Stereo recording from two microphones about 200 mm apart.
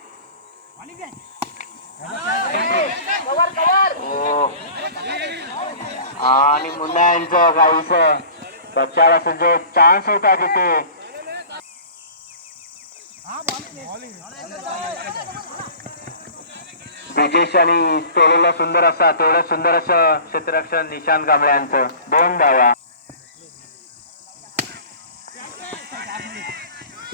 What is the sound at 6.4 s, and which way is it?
Speech, 40° left (ahead or behind).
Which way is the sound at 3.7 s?
45° left (ahead or behind).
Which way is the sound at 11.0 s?
55° right (ahead or behind).